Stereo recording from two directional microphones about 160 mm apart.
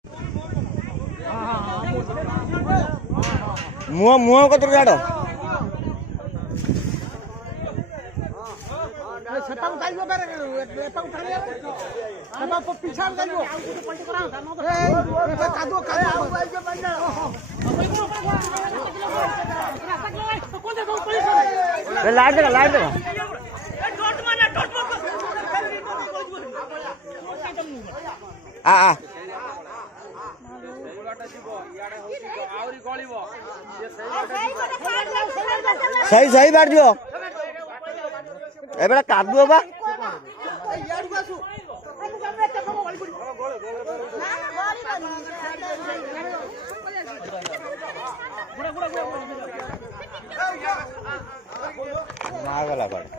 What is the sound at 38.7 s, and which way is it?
Speech, 50° left (ahead or behind).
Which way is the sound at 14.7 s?
Centre (ahead or behind).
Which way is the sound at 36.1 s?
45° left (ahead or behind).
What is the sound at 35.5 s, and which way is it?
Chatter, 20° left (ahead or behind).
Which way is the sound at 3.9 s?
45° left (ahead or behind).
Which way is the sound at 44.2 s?
25° left (ahead or behind).